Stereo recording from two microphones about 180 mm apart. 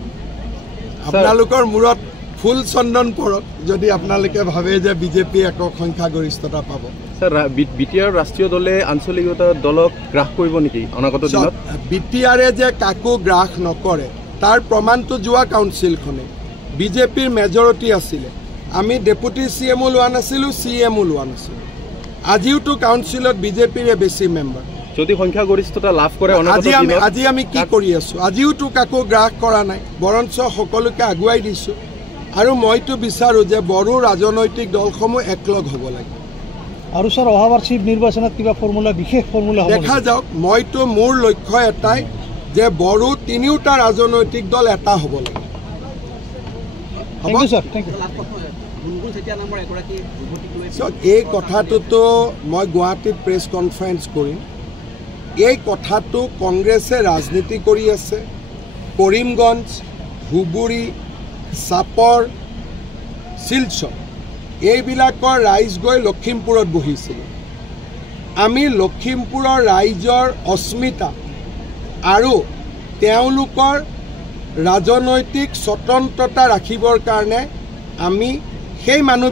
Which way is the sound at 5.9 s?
15° right (ahead or behind).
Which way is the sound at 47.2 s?
40° left (ahead or behind).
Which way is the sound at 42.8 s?
10° right (ahead or behind).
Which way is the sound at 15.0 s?
5° right (ahead or behind).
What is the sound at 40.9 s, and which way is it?
Speech, 10° right (ahead or behind).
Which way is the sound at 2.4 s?
10° right (ahead or behind).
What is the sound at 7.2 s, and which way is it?
Speech, 10° left (ahead or behind).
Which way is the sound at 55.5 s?
10° right (ahead or behind).